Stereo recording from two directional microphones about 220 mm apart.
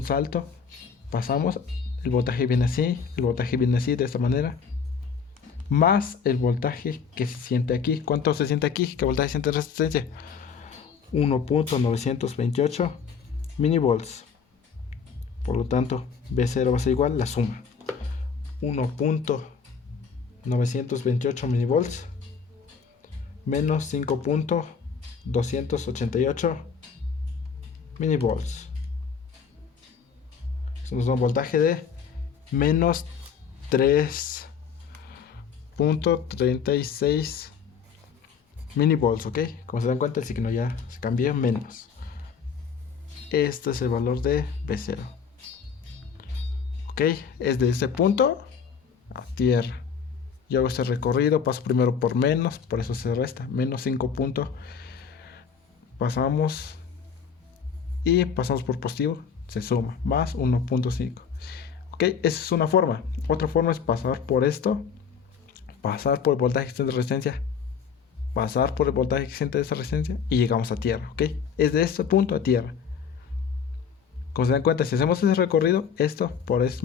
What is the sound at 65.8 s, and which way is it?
Speech, 45° left (ahead or behind).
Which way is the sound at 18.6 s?
30° left (ahead or behind).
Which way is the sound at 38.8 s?
45° left (ahead or behind).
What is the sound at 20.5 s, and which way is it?
Speech, 35° left (ahead or behind).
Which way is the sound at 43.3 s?
40° left (ahead or behind).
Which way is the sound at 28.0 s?
35° left (ahead or behind).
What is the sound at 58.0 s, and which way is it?
Speech, 45° left (ahead or behind).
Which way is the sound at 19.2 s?
35° left (ahead or behind).